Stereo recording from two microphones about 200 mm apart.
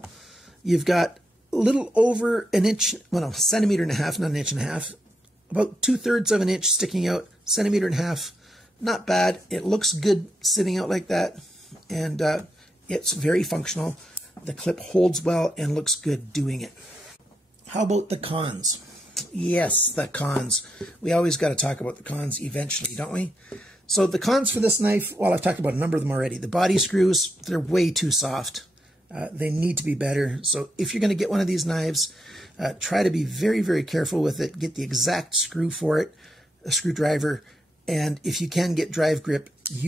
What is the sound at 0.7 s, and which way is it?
Speech, centre (ahead or behind).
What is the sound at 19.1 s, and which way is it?
Speech, 5° left (ahead or behind).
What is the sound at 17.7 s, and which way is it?
Speech, 35° right (ahead or behind).